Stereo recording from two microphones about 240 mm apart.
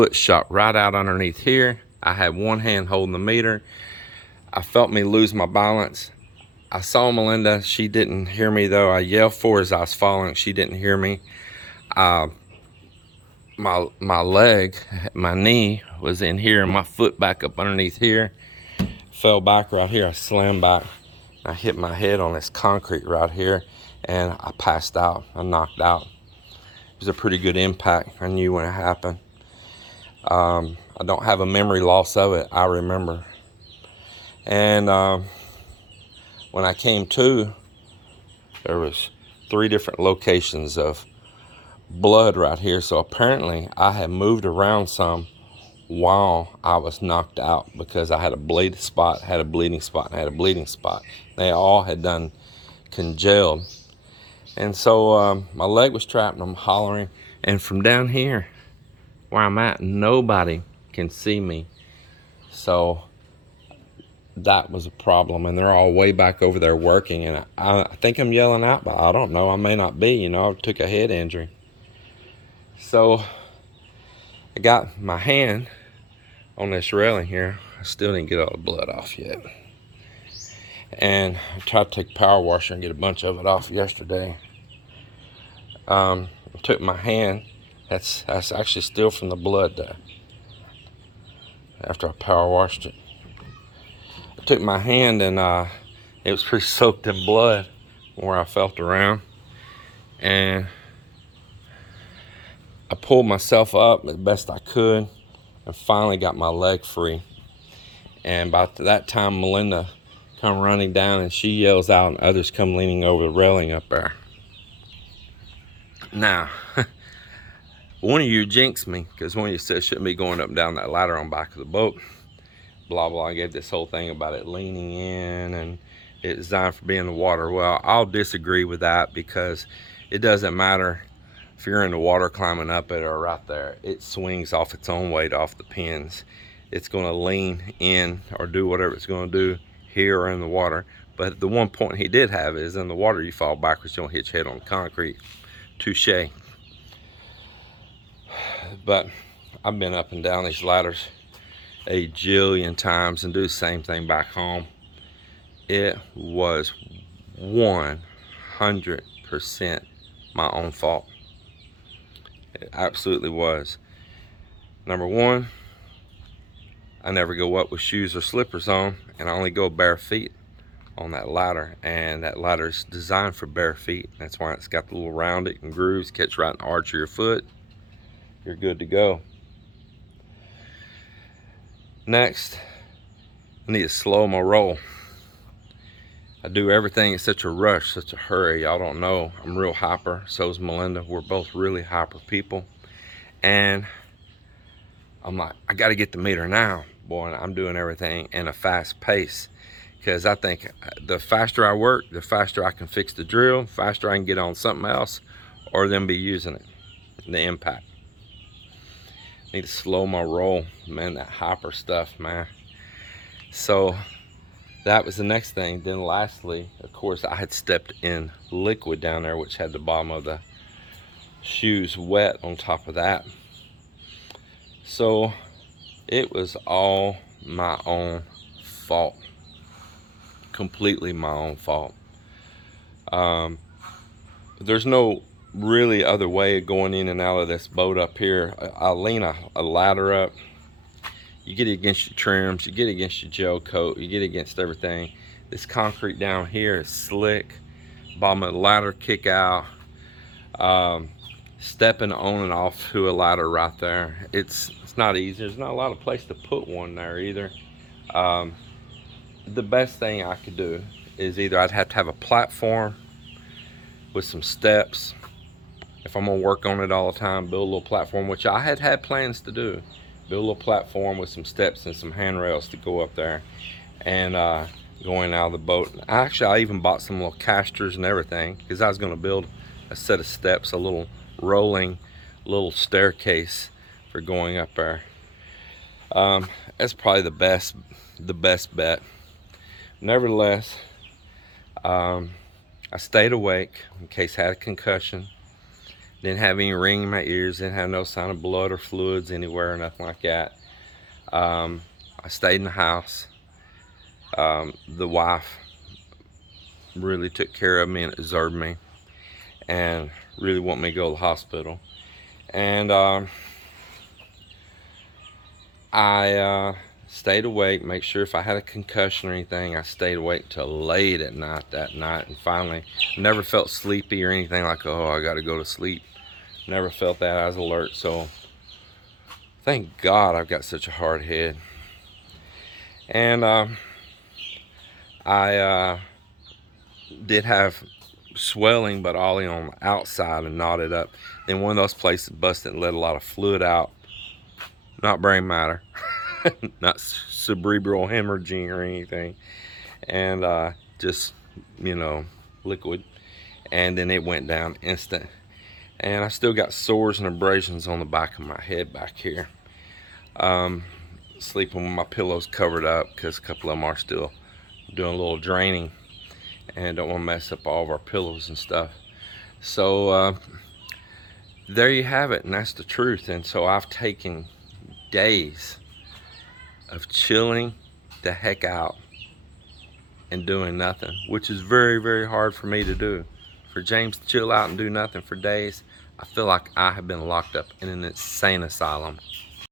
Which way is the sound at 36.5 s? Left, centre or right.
Centre.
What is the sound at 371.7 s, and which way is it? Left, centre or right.
Speech, centre.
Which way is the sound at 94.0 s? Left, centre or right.
Left.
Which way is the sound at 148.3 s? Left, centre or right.
Centre.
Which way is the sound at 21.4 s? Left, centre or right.
Centre.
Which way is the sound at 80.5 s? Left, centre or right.
Centre.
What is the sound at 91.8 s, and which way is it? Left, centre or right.
Speech, left.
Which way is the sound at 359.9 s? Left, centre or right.
Centre.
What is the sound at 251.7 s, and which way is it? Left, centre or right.
Speech, centre.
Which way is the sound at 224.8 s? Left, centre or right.
Left.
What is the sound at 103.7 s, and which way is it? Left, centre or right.
Speech, left.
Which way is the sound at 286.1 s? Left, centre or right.
Left.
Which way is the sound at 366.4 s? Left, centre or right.
Centre.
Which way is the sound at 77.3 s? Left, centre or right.
Right.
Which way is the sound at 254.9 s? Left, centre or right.
Centre.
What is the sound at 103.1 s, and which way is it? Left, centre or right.
Speech, centre.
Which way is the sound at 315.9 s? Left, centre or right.
Centre.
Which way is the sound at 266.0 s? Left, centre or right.
Centre.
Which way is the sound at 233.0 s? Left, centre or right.
Centre.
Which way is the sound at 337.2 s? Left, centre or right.
Centre.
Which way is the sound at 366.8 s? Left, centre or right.
Centre.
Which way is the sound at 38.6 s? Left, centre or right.
Centre.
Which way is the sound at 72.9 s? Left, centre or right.
Left.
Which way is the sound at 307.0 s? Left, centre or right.
Centre.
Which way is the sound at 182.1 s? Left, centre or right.
Centre.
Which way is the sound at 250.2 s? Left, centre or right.
Left.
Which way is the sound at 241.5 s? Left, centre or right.
Centre.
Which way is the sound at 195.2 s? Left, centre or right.
Left.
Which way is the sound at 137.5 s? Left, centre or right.
Centre.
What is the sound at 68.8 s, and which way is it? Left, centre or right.
Speech, left.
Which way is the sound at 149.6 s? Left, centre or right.
Left.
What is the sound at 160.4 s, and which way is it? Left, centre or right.
Duck, centre.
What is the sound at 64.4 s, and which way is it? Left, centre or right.
Speech, left.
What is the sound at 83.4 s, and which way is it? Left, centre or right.
Speech, centre.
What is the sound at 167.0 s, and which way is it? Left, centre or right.
Speech, centre.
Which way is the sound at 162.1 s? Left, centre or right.
Centre.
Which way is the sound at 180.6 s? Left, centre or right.
Centre.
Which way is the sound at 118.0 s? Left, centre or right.
Centre.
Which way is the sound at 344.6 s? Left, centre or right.
Centre.